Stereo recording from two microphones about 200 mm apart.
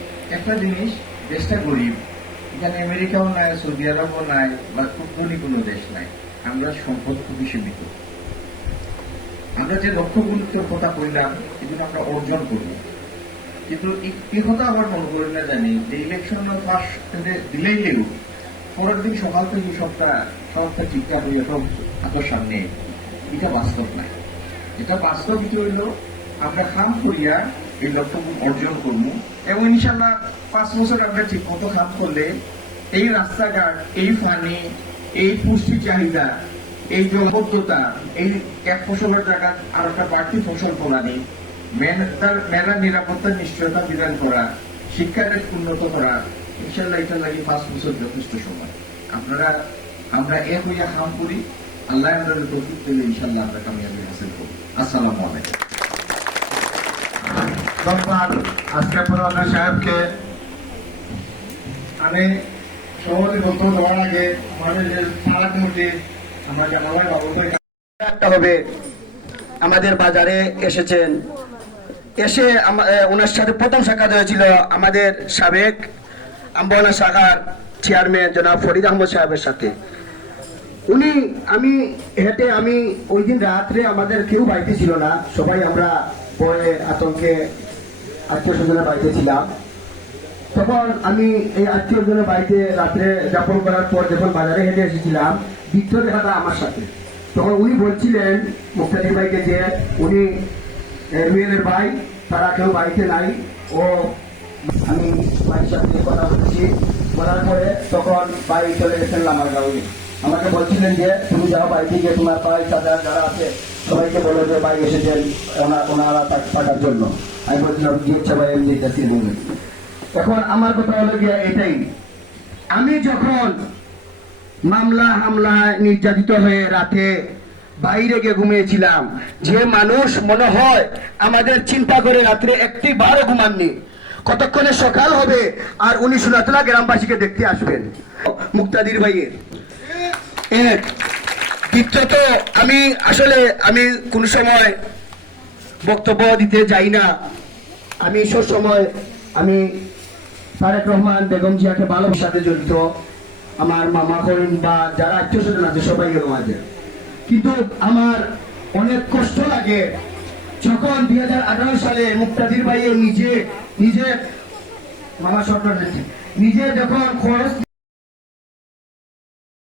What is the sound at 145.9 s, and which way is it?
A man's voice, 50° right (ahead or behind).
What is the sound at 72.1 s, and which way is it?
A man's voice, 45° left (ahead or behind).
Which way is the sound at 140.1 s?
60° right (ahead or behind).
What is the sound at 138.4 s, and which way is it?
A man's voice, 65° right (ahead or behind).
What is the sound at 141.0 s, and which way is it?
A man's voice, 60° right (ahead or behind).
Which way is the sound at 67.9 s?
40° left (ahead or behind).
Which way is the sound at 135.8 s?
20° right (ahead or behind).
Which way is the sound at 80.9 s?
55° left (ahead or behind).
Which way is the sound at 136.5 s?
10° right (ahead or behind).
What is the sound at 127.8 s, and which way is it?
A man's voice, 60° right (ahead or behind).